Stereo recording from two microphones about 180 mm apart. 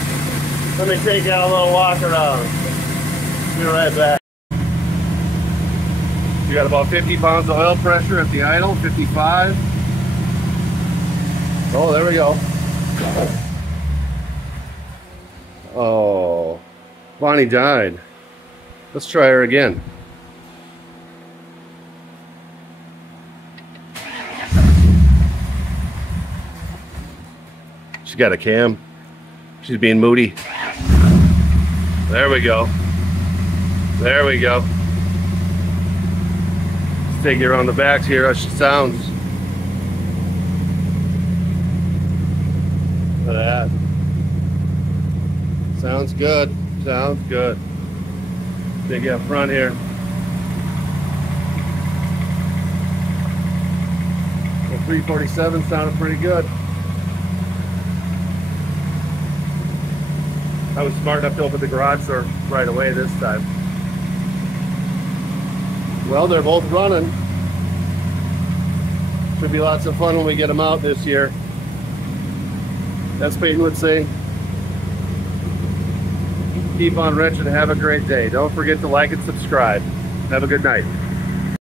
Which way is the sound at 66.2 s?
25° right (ahead or behind).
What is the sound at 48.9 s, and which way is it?
Speech, 5° right (ahead or behind).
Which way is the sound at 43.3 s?
25° right (ahead or behind).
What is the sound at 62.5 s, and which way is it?
Speech, 15° right (ahead or behind).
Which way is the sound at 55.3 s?
15° right (ahead or behind).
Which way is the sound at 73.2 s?
20° right (ahead or behind).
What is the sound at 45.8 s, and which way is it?
Speech, 25° right (ahead or behind).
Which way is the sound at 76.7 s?
15° right (ahead or behind).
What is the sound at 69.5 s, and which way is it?
Speech, 20° right (ahead or behind).